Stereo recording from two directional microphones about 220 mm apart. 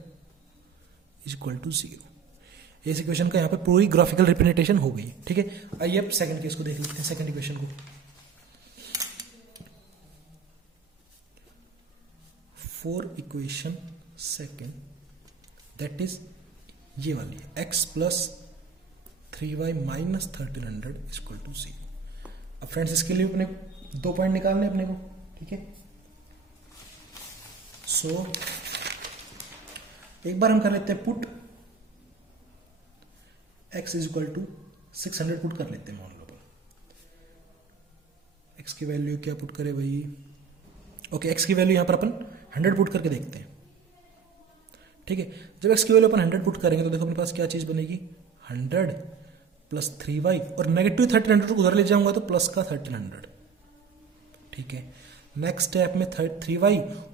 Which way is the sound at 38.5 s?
50° right (ahead or behind).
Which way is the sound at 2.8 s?
45° right (ahead or behind).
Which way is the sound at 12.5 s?
45° right (ahead or behind).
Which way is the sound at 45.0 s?
50° right (ahead or behind).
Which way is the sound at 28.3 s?
50° right (ahead or behind).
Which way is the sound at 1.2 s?
50° right (ahead or behind).